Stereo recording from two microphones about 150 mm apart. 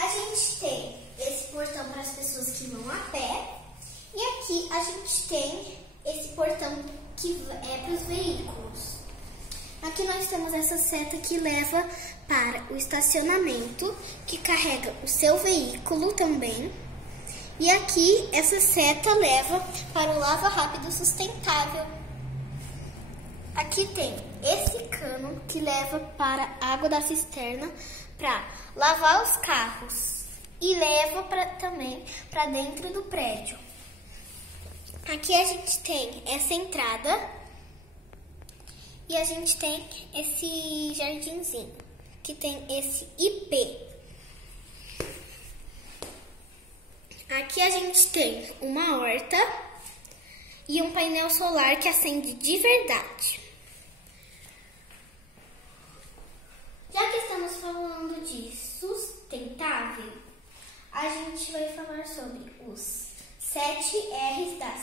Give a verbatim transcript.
A gente tem esse portão para as pessoas que vão a pé. E aqui a gente tem esse portão que é para os veículos. Aqui nós temos essa seta que leva para o estacionamento, que carrega o seu veículo também. E aqui essa seta leva para o lava rápido sustentável. Aqui tem esse cano que leva para a água da cisterna para lavar os carros e leva pra, também para dentro do prédio. Aqui a gente tem essa entrada e a gente tem esse jardinzinho que tem esse I P. Aqui a gente tem uma horta e um painel solar que acende de verdade. Já que estamos falando de sustentável, a gente vai falar sobre os sete R's da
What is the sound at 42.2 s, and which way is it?
A woman's voice, 60° right (ahead or behind).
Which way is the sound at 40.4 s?
30° right (ahead or behind).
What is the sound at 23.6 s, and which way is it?
A woman's voice, 10° right (ahead or behind).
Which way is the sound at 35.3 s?
55° right (ahead or behind).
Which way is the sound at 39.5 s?
30° right (ahead or behind).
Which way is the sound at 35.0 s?
35° right (ahead or behind).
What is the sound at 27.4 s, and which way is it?
A woman's voice, 20° right (ahead or behind).